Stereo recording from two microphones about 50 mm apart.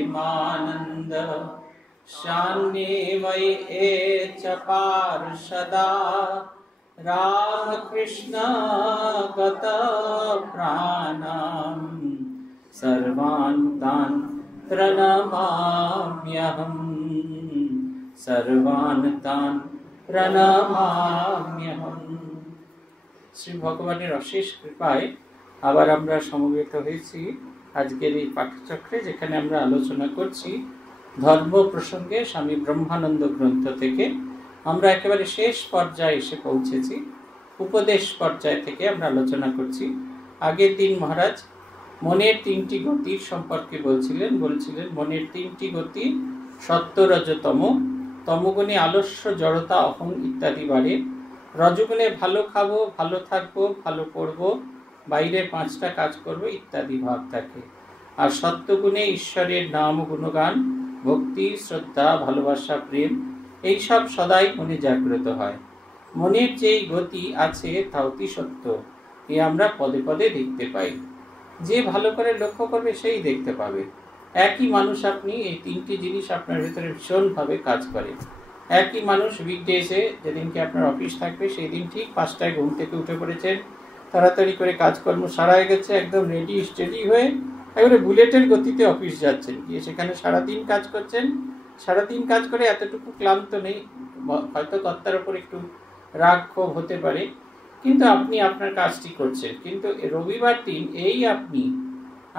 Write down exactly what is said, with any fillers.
मानंद शान्ये च पार्षदा रामकृष्ण गत प्राणं सर्वान् तान् प्रणमाम्यहं सर्वान् तान् प्रणमाम्यहं। श्री भगवानेर अशेष कृपाय आबार आमरा समवेत हয়েছি आजकेर এই पाठचक्रे যেখানে আমরা আলোচনা করছি धर्म प्रसंगे स्वामी ब्रह्मानंद ग्रंथ থেকে। আমরা একেবারে শেষ পর্যায়ে এসে পৌঁছেছি, উপদেশ পর্যায় থেকে আমরা আলোচনা করছি। আগের দিন মহারাজ মনের তিনটি গতির সম্পর্কে বলছিলেন বলছিলেন মনের তিনটি গতি সত্য রজতম, তমগুণে আলস্য জড়তা অহং ইত্যাদি বাড়ে, রজগুণে ভালো খাবো ভালো থাকবো ভালো পড়বো বাইরের পাঁচটা কাজ করবো ইত্যাদি ভাব থাকে, আর সত্যগুণে ঈশ্বরের নাম গুণগান ভক্তি শ্রদ্ধা ভালোবাসা প্রেম এই সব সদাই মনে জাগ্রত হয়। মনের যেই গতি আছে তা অতি সত্য, এ আমরা পদে পদে দেখতে পাই। যে ভালো করে লক্ষ্য করবে সেই দেখতে পাবে। একই মানুষ আপনি এই তিনটি জিনিস আপনার ভেতরে ভীষণভাবে কাজ করে। একই মানুষ উইকডেজে যেদিনকে আপনার অফিস থাকবে সেই দিন ঠিক পাঁচটায় ঘুম থেকে উঠে পড়েছেন, তাড়াতাড়ি করে কাজকর্ম সারায় গেছে, একদম রেডি স্টেডি হয়ে এবারে বুলেটের গতিতে অফিস যাচ্ছেন, গিয়ে সেখানে সারাদিন কাজ করছেন। সারাদিন কাজ করে এতটুকু ক্লান্ত নেই, হয়তো কর্তার ওপর একটু রাগ ক্ষোভ হতে পারে, কিন্তু আপনি আপনার কাজটি করছেন। কিন্তু রবিবার দিন এই আপনি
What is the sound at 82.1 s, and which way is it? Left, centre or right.
Speech, left.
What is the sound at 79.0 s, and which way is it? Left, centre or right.
Speech, left.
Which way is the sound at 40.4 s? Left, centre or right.
Centre.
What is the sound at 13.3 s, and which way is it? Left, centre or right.
Mantra, centre.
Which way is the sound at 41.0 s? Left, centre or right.
Left.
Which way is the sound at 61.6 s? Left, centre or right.
Centre.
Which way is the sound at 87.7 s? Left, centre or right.
Left.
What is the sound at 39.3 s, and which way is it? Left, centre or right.
Speech, centre.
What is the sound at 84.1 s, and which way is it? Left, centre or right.
Speech, left.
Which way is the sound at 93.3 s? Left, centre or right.
Centre.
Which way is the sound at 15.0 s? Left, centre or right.
Centre.